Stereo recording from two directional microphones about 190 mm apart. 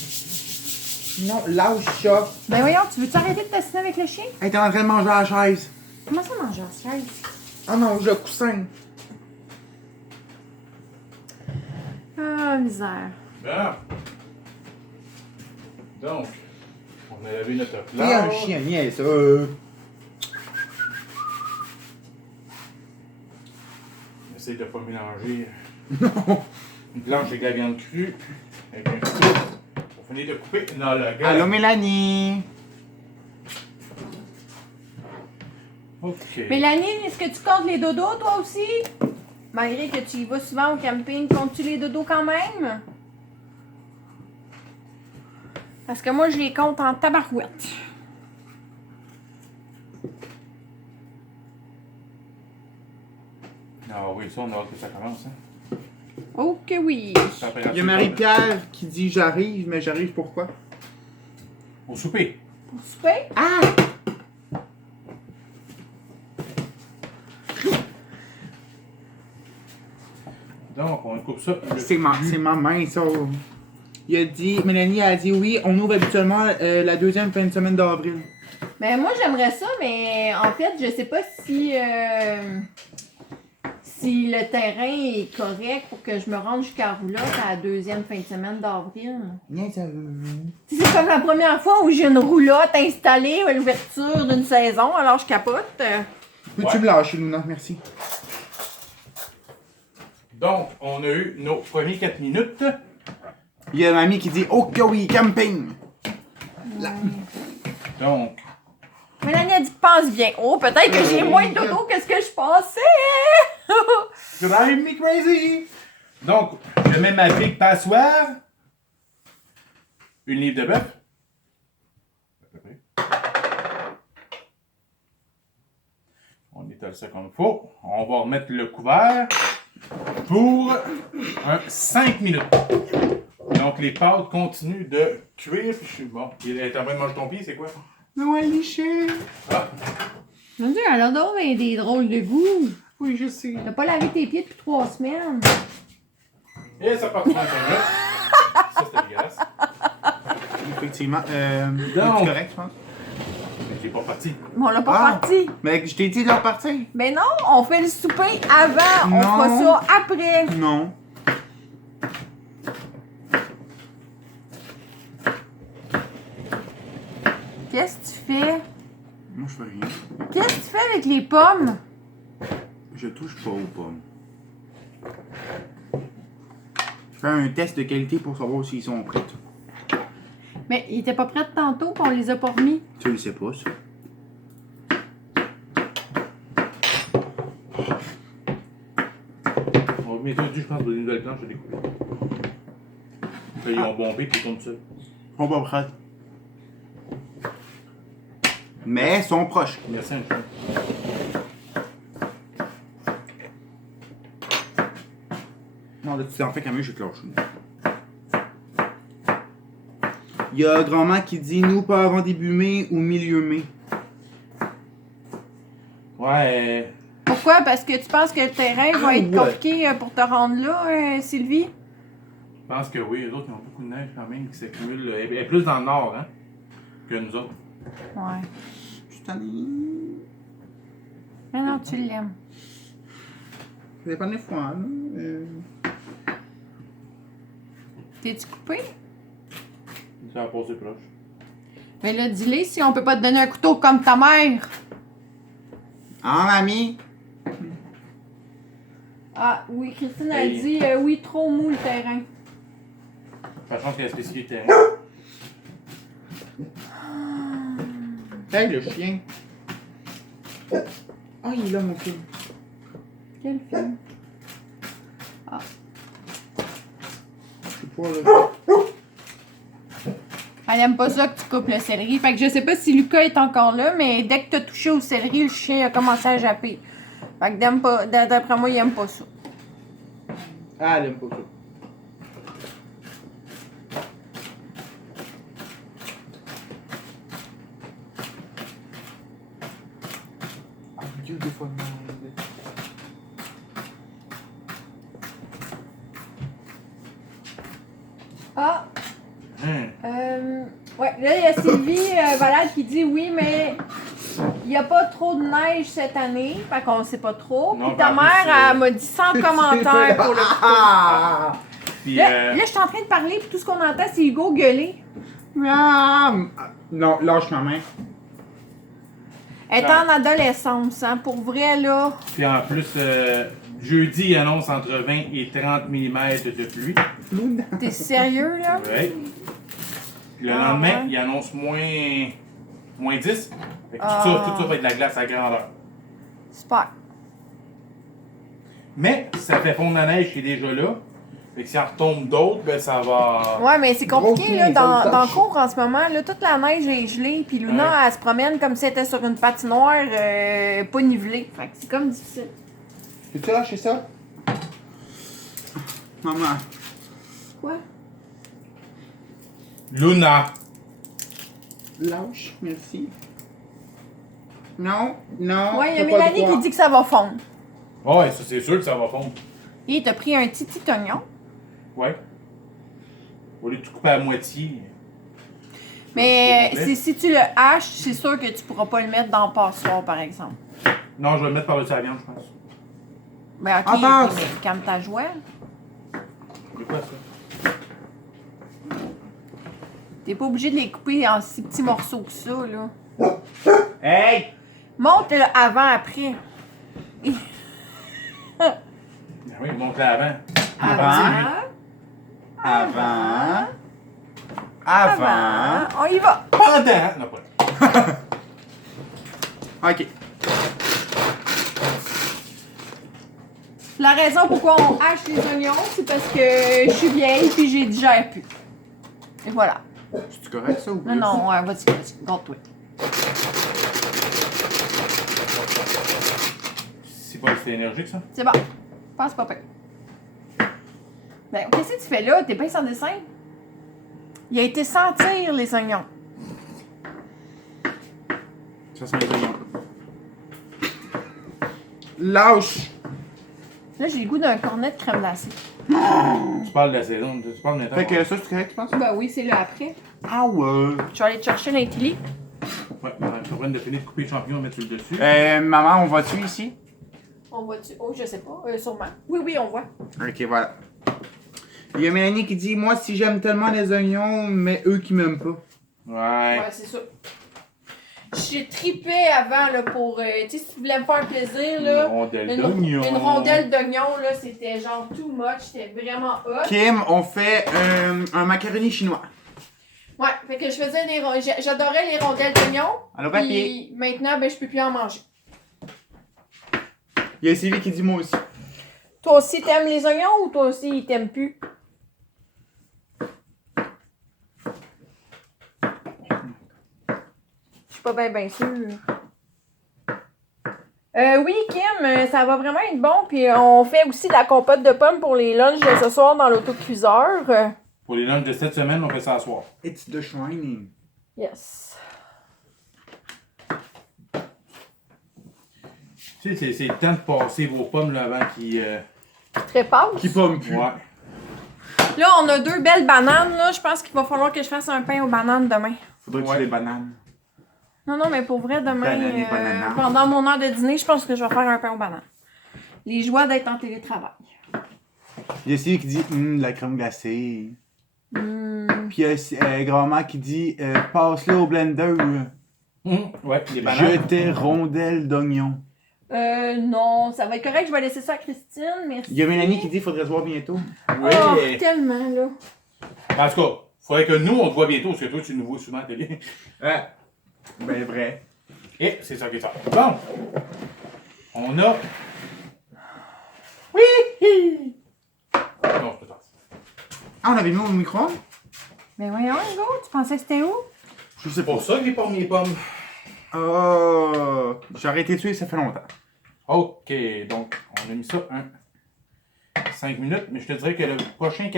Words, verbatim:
Non, lâche ça. Ben voyons, tu veux-tu arrêter de t'assiner avec le chien? Elle est en train de manger à la chaise. Comment ça manger à la chaise? Ah non, je coussin. Ah, misère. Bon. Donc, on a lavé notre plage. Et un chien niaise, ça. Essaye de ne pas mélanger une planche avec de la viande crue avec un couteau pour finir de couper dans le gars. Allô Mélanie! Ok. Mélanie, est-ce que tu comptes les dodos toi aussi? Malgré que tu y vas souvent au camping, comptes-tu les dodos quand même? Parce que moi, je les compte en tabarouette. Ah oui, ça, on a hâte que ça commence. Hein? Ok, oui. Il y a Marie-Pierre qui dit j'arrive, mais j'arrive pourquoi? Au souper. Au souper? Ah! Donc, on coupe ça. C'est ma, ma main, ça. Il a dit, Mélanie a dit oui, on ouvre habituellement euh, la deuxième fin de semaine d'avril. Ben, moi, j'aimerais ça, mais en fait, je sais pas si. Euh... Si le terrain est correct pour que je me rende jusqu'à Roulotte à la deuxième fin de semaine d'avril. C'est comme la première fois où j'ai une roulotte installée à l'ouverture d'une saison, alors je capote. Peux-tu ouais. me lâcher, Luna? Merci. Donc, on a eu nos premiers quatre minutes. Il y a mamie qui dit « Ok, oui, camping! Ouais. » Donc... Mélanie a dit « Pense bien. » Oh, peut-être que j'ai moins de dodo que ce que je pensais! Drive me crazy! Donc, je mets ma big passoire. Une livre de bœuf. On étale ça comme il faut. On va remettre le couvert pour un cinq minutes. Donc, les pâtes continuent de cuire. Puis je suis bon. Il est en train de manger ton pied, c'est quoi? Non, elle lichait. Ah! Mon Dieu, elle a donc des drôles de goût. Oui, je sais. T'as pas lavé tes pieds depuis trois semaines. Et ça part trente minutes. Ça, c'était dégueulasse. Effectivement. Euh, Donc, c'est correct, je pense. Mais j'ai pas parti. Mais on l'a pas ah, parti. Mais je t'ai dit de le repartir. Mais non, on fait le souper avant. Non. On fera ça après. Non. Qu'est-ce que tu fais? Moi, je fais rien. Qu'est-ce que tu fais avec les pommes? Je touche pas aux pommes. Je fais un test de qualité pour savoir s'ils sont prêts. Mais ils étaient pas prêts tantôt puis on les a pas remis. Tu le sais pas, ça. On va mettre du, je pense, pour des nouvelles planches à découper. Ils ont bombé puis ils tombent seuls. Ils sont pas prêts. Mais ils sont proches. Merci, un peu. Non, là, tu t'en fais quand même, je vais te lâcher. Il y a grand-mère qui dit nous pas avant début mai ou milieu mai. Ouais. Pourquoi? Parce que tu penses que le terrain va être compliqué ouais. pour te rendre là, euh, Sylvie? Je pense que oui. Les autres, ils ont beaucoup de neige quand même qui s'accumule. Elle est plus dans le nord hein, que nous autres. Ouais. Je t'en ai. Mais non, tu l'aimes. Ça dépend des fois, là. Euh... T'es-tu coupé? Ça a passé proche. Mais là, dis-le si on peut pas te donner un couteau comme ta mère. Ah, mamie? Ah, oui, Christine a hey. dit euh, oui, trop mou le terrain. Par contre, qu'il y a spécifié le terrain. Hey, le chien. Ah, oh, il est là, mon film. Quel film? Ah. Je sais pas, là. Elle aime pas ça que tu coupes le céleri. Fait que je sais pas si Lucas est encore là, mais dès que t'as touché au céleri, le chien a commencé à japper. Fait que d'après moi, il aime pas ça. Ah, elle aime pas ça. Ah, Dieu, des fois, non. Ah! Hein? Euh, ouais, là, il y a Sylvie euh, Valade qui dit oui, mais il n'y a pas trop de neige cette année, fait qu'on ne sait pas trop. Puis ta mère, elle m'a dit sans commentaire pour le couteau. Puis, là, euh... là je suis en train de parler, puis tout ce qu'on entend, c'est Hugo gueuler. Ah, non, lâche ma main. Elle est en adolescence, hein, pour vrai, là. Puis en plus, euh, jeudi, il annonce entre vingt et trente millimètres de pluie. T'es sérieux, là? Oui. Puis le ah, lendemain, ouais. il annonce moins, moins dix. Fait que ah. tout, ça, tout ça va être de la glace à grandeur. Super. Mais ça fait fondre la neige qui est déjà là. Fait que si en retombe d'autres, ben ça va... Ouais, mais c'est compliqué, là, dans, dans le cours en ce moment, là, toute la neige est gelée, puis Luna, ouais. elle se promène comme si elle était sur une patinoire euh, pas nivelée. Fait que c'est comme difficile. Peux-tu lâcher ça? Maman. Quoi? Luna. Lâche, merci. Non, non. Ouais, il y a Mélanie qui dit que ça va fondre. Ouais, ça c'est sûr que ça va fondre. Et t'as pris un petit petit oignon. Ouais. Au lieu de tout couper à moitié. Mais si, si tu le haches, c'est sûr que tu pourras pas le mettre dans le passoire, par exemple. Non, je vais le mettre par-dessus la viande, je pense. Ben ok, ah, mais calme ta joie. C'est quoi ça? T'es pas obligé de les couper en si petits morceaux que ça, là. Hey! Monte-le avant-après. Ben oui, monte-le avant. Avant. Avant. Avant. Avant. On y va. Pendant. Non, pas. OK. La raison pourquoi on hache les oignons, c'est parce que je suis vieille puis j'ai digère plus. Et voilà. C'est correct ça ou pas? Non, non, ouais, vas-y, vas-y, garde-toi. C'est pas c'est énergique ça? C'est bon. Je pense pas pire. Ben, qu'est-ce que tu fais là? T'es bien sans dessin? Il a été sentir les oignons. Ça sent les oignons. Lâche! Là, j'ai le goût d'un cornet de crème glacée. Tu parles de la saison, tu parles de temps. Fait que ça, c'est correct, tu penses? Ben oui, c'est là après. Ah ouais! Tu vas aller te chercher l'intili? Ouais, je suis en train de finir de couper les champignons et mettre sur le dessus. Euh, maman, on voit-tu ici? On voit-tu? Oh, je sais pas, euh, sûrement. Oui, oui, on voit. Ok, voilà. Il y a Mélanie qui dit, moi, si j'aime tellement les oignons, mais eux qui m'aiment pas. Ouais. Ouais, c'est ça. J'ai tripé avant là, pour. Euh, tu sais, si tu voulais me faire plaisir, là. Une rondelle d'oignon. Une rondelle d'oignon, là, c'était genre too much. C'était vraiment hot. Kim, on fait euh, un macaroni chinois. Ouais, fait que je faisais des. J'adorais les rondelles d'oignon. Allô, papier. Maintenant, ben, je peux plus en manger. Il y a Sylvie qui dit moi aussi. Toi aussi, t'aimes les oignons ou toi aussi, ils t'aiment plus? Pas bien, bien sûr. Euh, oui, Kim, ça va vraiment être bon. Puis on fait aussi de la compote de pommes pour les lunchs de ce soir dans l'autocuiseur. Pour les lunchs de cette semaine, on fait ça ce soir. It's the Shining. Yes. Tu sais, c'est le temps de passer vos pommes là, avant qu'ils... Euh... trépassent. Qui pomment plus. Ouais. Là, on a deux belles bananes. Là. Je pense qu'il va falloir que je fasse un pain aux bananes demain. Faudrait que ouais. tu aies des bananes. Non, non, mais pour vrai, demain, euh, pendant mon heure de dîner, je pense que je vais faire un pain aux bananes. Les joies d'être en télétravail. Il y a Sylvie qui dit hum, la crème glacée. Mm. Puis il y a euh, grand-mère qui dit euh, passe-le au blender. Mmh. Ouais, les bananes. Jetez rondelles d'oignon. Euh, non, ça va être correct, je vais laisser ça à Christine, merci. Il y a Mélanie qui dit qu'il faudrait se voir bientôt. Oui. Oh, tellement, là. En tout cas, il faudrait que nous, on te voit bientôt, parce que toi, tu nous vois souvent à la télé. Ouais. Ben vrai. Et c'est ça qui est ça. Bon. On a... Oui! Non, je peux pas. Ah, on avait mis au micro-ondes? Ben voyons, Hugo, tu pensais que c'était où? Je sais pour ça que j'ai pas mis les pommes. Oh, j'ai arrêté de tuer, ça fait longtemps. Ok, donc on a mis ça un cinq minutes, mais je te dirais que le prochain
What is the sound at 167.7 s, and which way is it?
A woman's voice, 20° right (ahead or behind).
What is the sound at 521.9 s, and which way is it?
Speech, centre (ahead or behind).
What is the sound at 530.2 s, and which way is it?
A woman's voice, 10° right (ahead or behind).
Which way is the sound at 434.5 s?
15° right (ahead or behind).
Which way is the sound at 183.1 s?
10° right (ahead or behind).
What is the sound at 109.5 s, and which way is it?
Speech, 10° right (ahead or behind).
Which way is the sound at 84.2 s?
15° right (ahead or behind).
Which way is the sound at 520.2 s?
Centre (ahead or behind).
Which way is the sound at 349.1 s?
15° right (ahead or behind).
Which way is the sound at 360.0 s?
25° left (ahead or behind).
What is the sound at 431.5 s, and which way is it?
Speech, 15° right (ahead or behind).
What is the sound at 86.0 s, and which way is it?
Speech, 15° right (ahead or behind).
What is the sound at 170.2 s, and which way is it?
Speech, 15° right (ahead or behind).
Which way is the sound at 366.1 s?
15° right (ahead or behind).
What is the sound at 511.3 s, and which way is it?
Speech, 15° left (ahead or behind).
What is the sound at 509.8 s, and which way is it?
A woman's voice, centre (ahead or behind).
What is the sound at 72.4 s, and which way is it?
Speech, 30° right (ahead or behind).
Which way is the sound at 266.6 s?
20° right (ahead or behind).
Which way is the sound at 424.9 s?
20° right (ahead or behind).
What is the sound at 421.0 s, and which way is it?
Speech, 15° right (ahead or behind).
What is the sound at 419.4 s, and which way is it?
Speech, 20° right (ahead or behind).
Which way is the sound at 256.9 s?
15° right (ahead or behind).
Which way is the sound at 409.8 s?
Centre (ahead or behind).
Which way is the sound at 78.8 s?
10° right (ahead or behind).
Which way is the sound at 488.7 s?
15° left (ahead or behind).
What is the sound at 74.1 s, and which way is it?
Speech, 30° right (ahead or behind).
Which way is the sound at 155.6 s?
5° right (ahead or behind).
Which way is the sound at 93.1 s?
10° right (ahead or behind).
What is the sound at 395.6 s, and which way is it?
Speech, 10° right (ahead or behind).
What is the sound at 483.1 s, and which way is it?
Speech, centre (ahead or behind).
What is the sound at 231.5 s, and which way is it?
A woman's voice, 15° right (ahead or behind).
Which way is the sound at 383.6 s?
20° right (ahead or behind).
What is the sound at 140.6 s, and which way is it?
Speech, 30° right (ahead or behind).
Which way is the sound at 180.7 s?
15° right (ahead or behind).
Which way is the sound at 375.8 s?
20° right (ahead or behind).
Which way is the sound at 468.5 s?
20° left (ahead or behind).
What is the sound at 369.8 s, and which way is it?
A woman's voice, 20° right (ahead or behind).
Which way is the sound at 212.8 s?
5° right (ahead or behind).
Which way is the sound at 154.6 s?
15° right (ahead or behind).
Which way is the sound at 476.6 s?
Centre (ahead or behind).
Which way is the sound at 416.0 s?
15° right (ahead or behind).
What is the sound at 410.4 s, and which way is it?
Wood, 25° right (ahead or behind).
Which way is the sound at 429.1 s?
20° right (ahead or behind).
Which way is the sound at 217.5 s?
15° right (ahead or behind).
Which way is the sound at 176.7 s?
10° right (ahead or behind).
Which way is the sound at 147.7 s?
20° right (ahead or behind).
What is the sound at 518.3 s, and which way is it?
Speech, 15° left (ahead or behind).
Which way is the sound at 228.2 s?
20° right (ahead or behind).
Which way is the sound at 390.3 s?
20° right (ahead or behind).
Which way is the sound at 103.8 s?
Centre (ahead or behind).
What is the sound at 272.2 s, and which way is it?
A woman's voice, 30° right (ahead or behind).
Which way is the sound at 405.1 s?
10° right (ahead or behind).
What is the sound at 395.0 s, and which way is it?
A woman's voice, 15° right (ahead or behind).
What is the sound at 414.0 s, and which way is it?
Speech, 15° right (ahead or behind).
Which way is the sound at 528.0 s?
10° right (ahead or behind).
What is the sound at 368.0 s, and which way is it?
Speech, 20° left (ahead or behind).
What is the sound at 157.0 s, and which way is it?
Speech, 15° right (ahead or behind).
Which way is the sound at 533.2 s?
15° right (ahead or behind).